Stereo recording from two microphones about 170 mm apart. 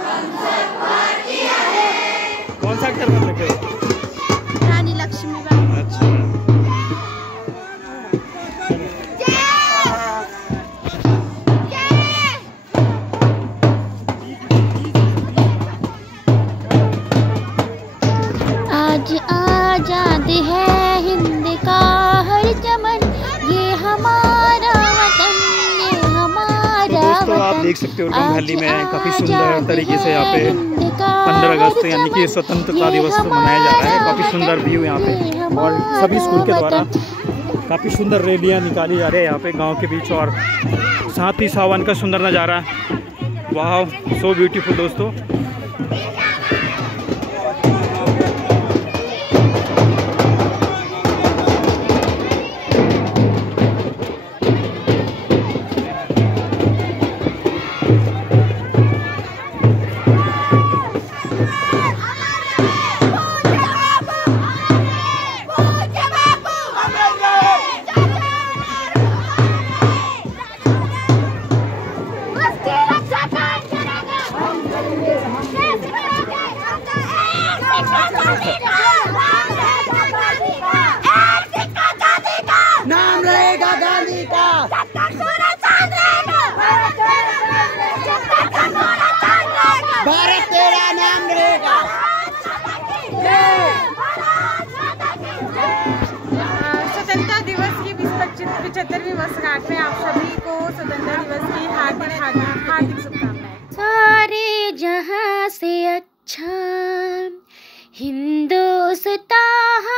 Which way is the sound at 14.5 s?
30° left (ahead or behind).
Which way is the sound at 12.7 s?
10° left (ahead or behind).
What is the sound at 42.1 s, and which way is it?
Speech, 25° right (ahead or behind).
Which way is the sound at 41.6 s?
35° right (ahead or behind).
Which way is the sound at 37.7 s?
45° right (ahead or behind).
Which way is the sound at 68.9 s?
10° left (ahead or behind).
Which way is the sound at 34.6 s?
20° right (ahead or behind).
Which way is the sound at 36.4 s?
25° right (ahead or behind).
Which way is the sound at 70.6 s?
20° left (ahead or behind).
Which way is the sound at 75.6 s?
10° left (ahead or behind).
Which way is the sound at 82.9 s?
65° right (ahead or behind).